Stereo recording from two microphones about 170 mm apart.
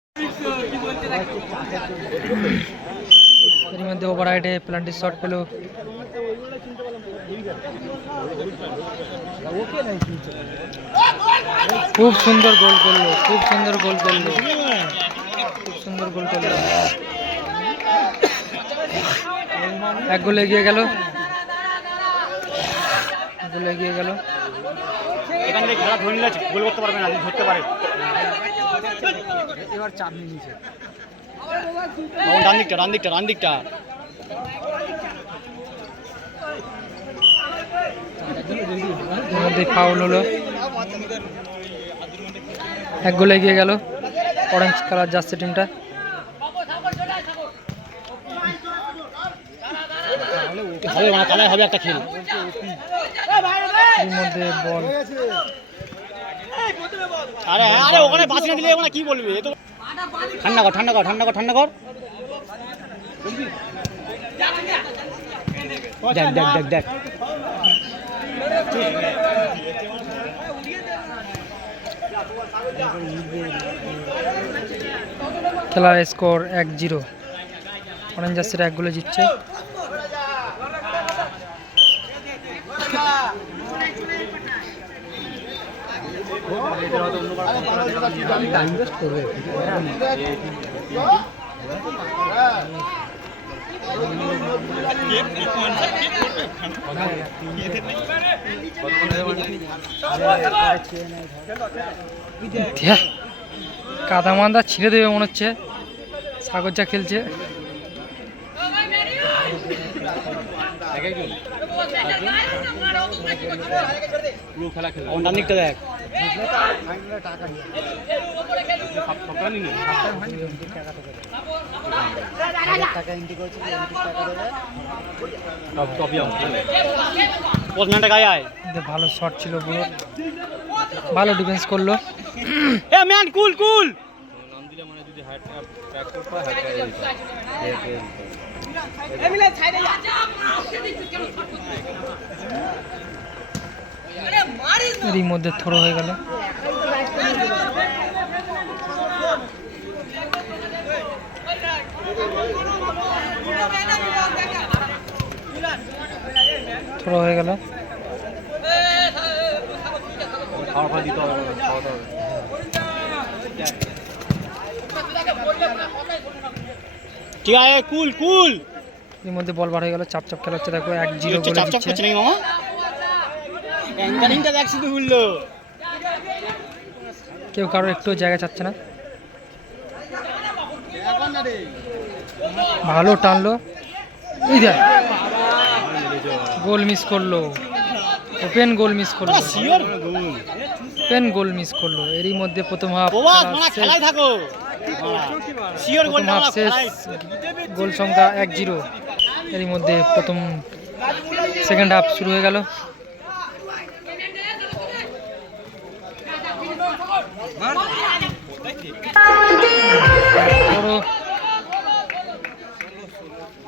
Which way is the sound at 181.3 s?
90° right.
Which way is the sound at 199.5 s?
10° right (ahead or behind).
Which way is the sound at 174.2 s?
60° right (ahead or behind).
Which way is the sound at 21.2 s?
60° left (ahead or behind).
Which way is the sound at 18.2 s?
30° left (ahead or behind).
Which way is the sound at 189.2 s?
50° right (ahead or behind).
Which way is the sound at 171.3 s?
50° right (ahead or behind).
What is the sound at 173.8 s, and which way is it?
Chatter, 55° right (ahead or behind).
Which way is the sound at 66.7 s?
70° right (ahead or behind).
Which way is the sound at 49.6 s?
60° left (ahead or behind).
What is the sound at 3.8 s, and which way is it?
A man's voice, centre (ahead or behind).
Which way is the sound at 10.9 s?
45° left (ahead or behind).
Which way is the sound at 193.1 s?
45° right (ahead or behind).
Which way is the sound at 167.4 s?
40° right (ahead or behind).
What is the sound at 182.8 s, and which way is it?
Speech, 10° right (ahead or behind).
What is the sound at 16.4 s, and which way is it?
Speech, 25° left (ahead or behind).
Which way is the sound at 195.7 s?
45° right (ahead or behind).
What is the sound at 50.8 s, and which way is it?
Speech, 55° right (ahead or behind).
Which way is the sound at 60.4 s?
65° right (ahead or behind).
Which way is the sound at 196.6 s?
35° right (ahead or behind).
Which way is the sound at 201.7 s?
Centre (ahead or behind).